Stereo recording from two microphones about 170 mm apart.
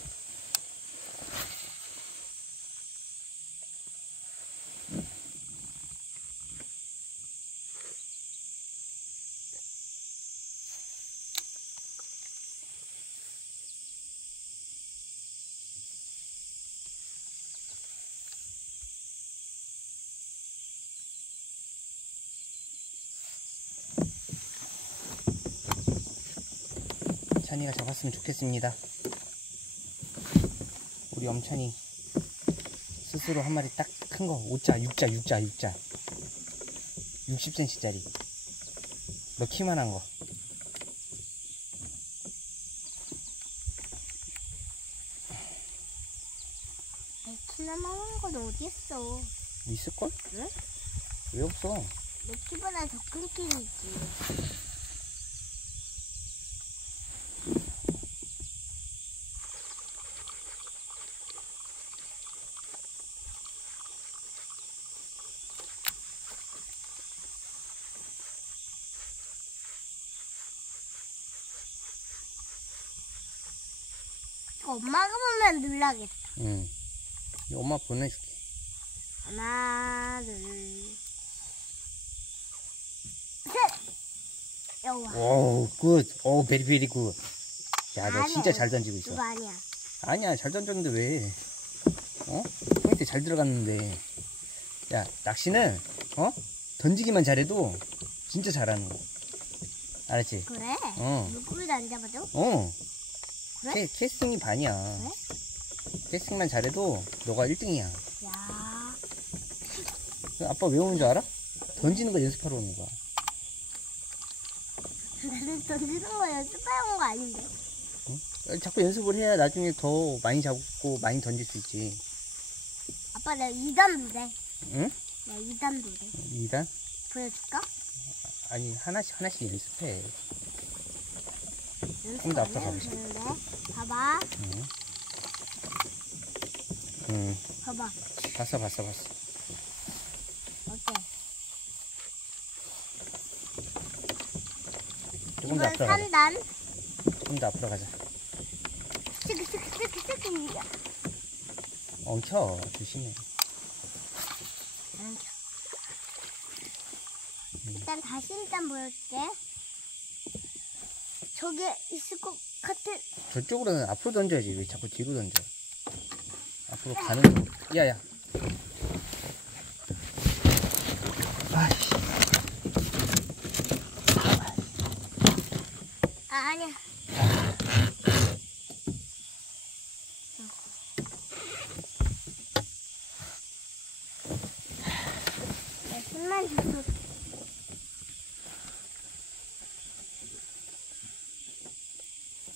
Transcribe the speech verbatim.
엄찬이가 잡았으면 좋겠습니다. 우리 엄찬이 스스로 한 마리 딱 큰 거 오자 육자 육자 육자 육십 센티미터짜리 넣기만 한 거. 키나마한 건 어디 있어? 있을걸? 왜? 왜 없어? 내 키보다 더 큰 키는 있지. 엄마가 보면 놀라겠다. 응. 엄마 보내줄게. 하나, 둘, 셋. 여와. 오, 굿. 오, 베리 베리 굿. 야, 너 진짜 잘 던지고 있어. 그거 아니야. 아니야, 잘 던졌는데 왜? 어? 포인트 잘 들어갔는데. 야, 낚시는 어? 던지기만 잘해도 진짜 잘하는 거. 알았지? 그래? 어. 물고기도 안 잡아줘? 어. 그래? 캐, 캐스팅이 반이야. 그래? 캐스팅만 잘해도 너가 일 등이야. 야. 아빠 왜 오는 줄 알아? 던지는 거 연습하러 오는 거야. 나는 던지는 거 연습하러 온 거 아닌데? 응? 자꾸 연습을 해야 나중에 더 많이 잡고 많이 던질 수 있지. 아빠 내가 이 단도 돼. 응? 내가 이 단도 돼. 이 단? 보여줄까? 아니 하나씩 하나씩 연습해. 좀 더 앞서 가보자. 봐봐. 응. 응. 봐봐. 봤어, 봤어, 봤어. 어때? 조금 더 앞으로 가자. 삼 단. 좀 더 앞으로 가자. 쓱, 쓱, 쓱, 쓱. 엉켜, 조심해. 엉켜. 응. 일단 다시 일단 보여줄게. 저게 있을 것 같아. 저쪽으로는 앞으로 던져야지. 왜 자꾸 뒤로 던져? 앞으로 가는. 야야. 아이씨. 아 아니야. 아. 내 힘만 줬어.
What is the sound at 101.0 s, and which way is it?
Speech, 20° left (ahead or behind).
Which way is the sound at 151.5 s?
25° left (ahead or behind).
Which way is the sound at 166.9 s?
10° left (ahead or behind).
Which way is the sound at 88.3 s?
25° left (ahead or behind).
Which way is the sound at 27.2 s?
25° left (ahead or behind).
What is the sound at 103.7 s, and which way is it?
Speech, 25° left (ahead or behind).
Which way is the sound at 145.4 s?
30° left (ahead or behind).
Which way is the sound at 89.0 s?
Centre (ahead or behind).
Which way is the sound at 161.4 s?
5° left (ahead or behind).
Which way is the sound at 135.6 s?
10° right (ahead or behind).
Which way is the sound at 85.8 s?
25° left (ahead or behind).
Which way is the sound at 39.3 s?
30° left (ahead or behind).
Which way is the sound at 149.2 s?
Centre (ahead or behind).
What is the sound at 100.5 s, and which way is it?
Speech, 10° left (ahead or behind).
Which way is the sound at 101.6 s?
5° left (ahead or behind).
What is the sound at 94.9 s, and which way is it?
Speech, 20° left (ahead or behind).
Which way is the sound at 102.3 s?
20° left (ahead or behind).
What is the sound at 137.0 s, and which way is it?
Speech, 25° left (ahead or behind).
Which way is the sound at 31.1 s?
25° left (ahead or behind).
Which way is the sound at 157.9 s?
5° left (ahead or behind).